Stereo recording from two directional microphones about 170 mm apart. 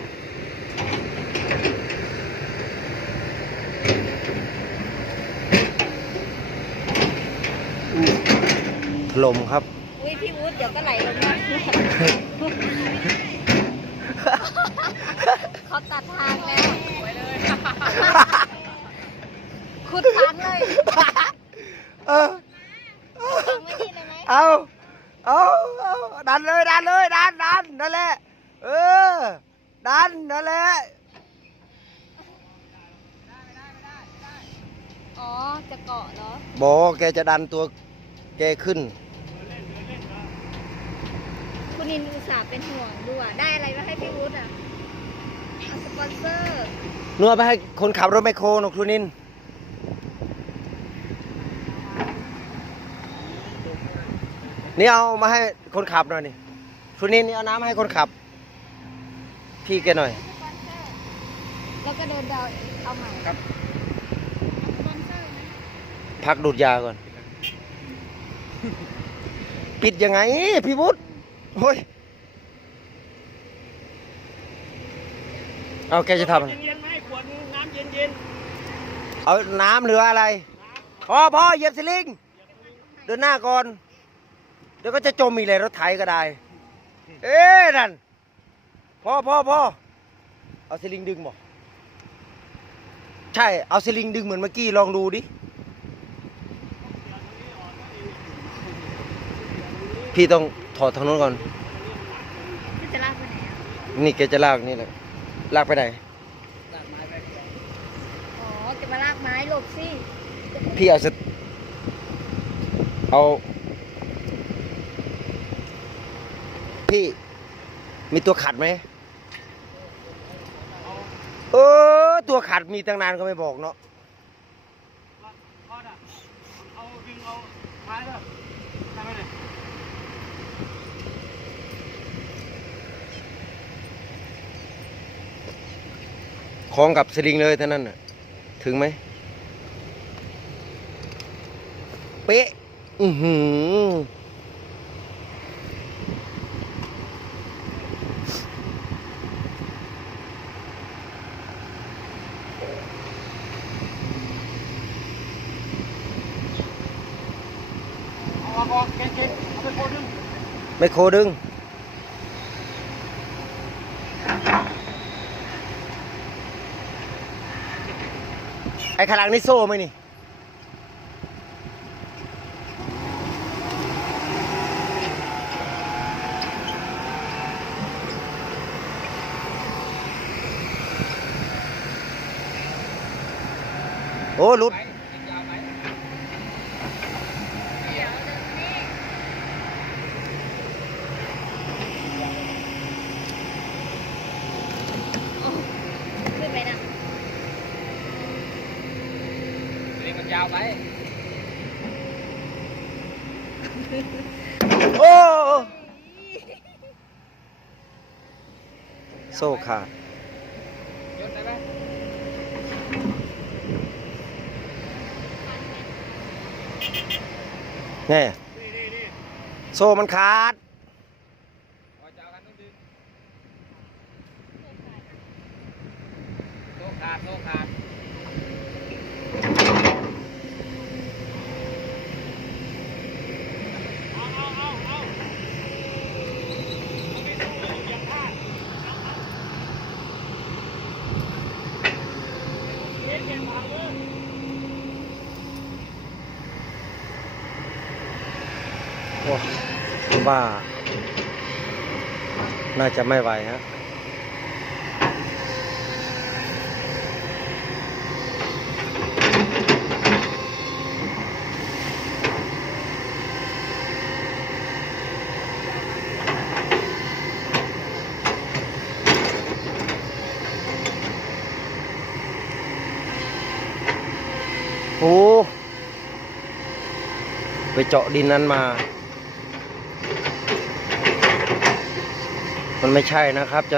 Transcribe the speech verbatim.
ลมครับอุ้ยพี่วุฒิเดี๋ยวก็ไหลลงมาเขาตัดทางแล้วขุดทางเลยเออไม่ดีเลยไหมเอาเอาเอาดันเลยดันเลยดันดันนั่นแหละเออดันนั่นแหละอ๋อจะเกาะเหรอโบแกจะดันตัวแกขึ้นคุณนินอุตส่าห์เป็นห่วงด้วยได้อะไรมาให้พี่วุฒิอ่ะเอาสปอนเซอร์นัวไปให้คนขับรถไมคโครหนูคุณนินนี่เอามาให้คนขับหน่อยนี่คุณนินนี่เอาน้ำมาให้คนขับพี่แกหน่อยแล้วก็เดินเดาเอาใหม่ครับพักดูดยาก่อนปิดยังไงพี่วุฒิโอ้ยเอาแกจะทำอะไรเอาน้ำหรืออะไรพ่อพ่อเหยียบสลิงเดินหน้าก่อนเดี๋ยวก็จะจมอีกเลยรถไถก็ได้เอ๊ะนั่นพ่อพ่อพ่อเอาสลิงดึงบอกใช่เอาสลิงดึงเหมือนเมื่อกี้ลองดูดิพี่ต้องถอดทางโน้นก่อนจะลากไปไหนนี่แกจะลากนี่แหละลากไปไหนลากไม้ไปอ๋อจะมาลากไม้หลบสิพี่เอาจะเอาพี่มีตัวขัดไหมเออตัวขัดมีตั้งนานก็ไม่บอกเนาะเอาดึงเอาไม้แล้วทำไมเนี่ยคล้องกับสลิงเลยเท่านั้นน่ะถึงไหมเป๊ะอือหือเอาบอกเก่งๆเอาไปโคดึงไม่โคดึงไอ้ขลังนี่โซ่ไหมนี่โอ้หลุดยาวไปโอ้โซ่ขาดยนได้ไหมไงโซ่มันขาดโซ่ขาดโซ่ขาดว่าน่าจะไม่ไหวฮะโอ้ไปเจาะดินนั้นมามันไม่ใช่นะครับจะ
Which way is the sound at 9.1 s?
20° right (ahead or behind).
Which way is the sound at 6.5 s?
70° left (ahead or behind).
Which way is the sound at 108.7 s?
60° right (ahead or behind).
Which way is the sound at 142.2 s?
30° right (ahead or behind).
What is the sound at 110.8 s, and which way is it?
Speech, 25° left (ahead or behind).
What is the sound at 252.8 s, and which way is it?
Speech, 10° right (ahead or behind).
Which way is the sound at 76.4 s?
25° right (ahead or behind).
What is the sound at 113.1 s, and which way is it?
Speech, 25° left (ahead or behind).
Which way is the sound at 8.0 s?
65° left (ahead or behind).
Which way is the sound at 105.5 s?
10° left (ahead or behind).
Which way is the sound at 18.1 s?
15° right (ahead or behind).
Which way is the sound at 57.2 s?
20° left (ahead or behind).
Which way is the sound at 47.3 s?
20° left (ahead or behind).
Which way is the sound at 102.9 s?
75° right (ahead or behind).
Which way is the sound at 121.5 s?
15° right (ahead or behind).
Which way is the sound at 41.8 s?
40° left (ahead or behind).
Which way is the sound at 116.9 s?
25° right (ahead or behind).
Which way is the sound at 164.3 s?
15° right (ahead or behind).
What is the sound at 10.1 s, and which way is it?
Speech, 40° left (ahead or behind).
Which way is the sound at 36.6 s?
25° right (ahead or behind).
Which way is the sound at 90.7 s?
30° right (ahead or behind).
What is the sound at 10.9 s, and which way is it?
Speech, 60° left (ahead or behind).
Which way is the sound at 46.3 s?
60° left (ahead or behind).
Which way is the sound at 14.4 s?
25° left (ahead or behind).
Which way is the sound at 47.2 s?
25° left (ahead or behind).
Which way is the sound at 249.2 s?
Centre (ahead or behind).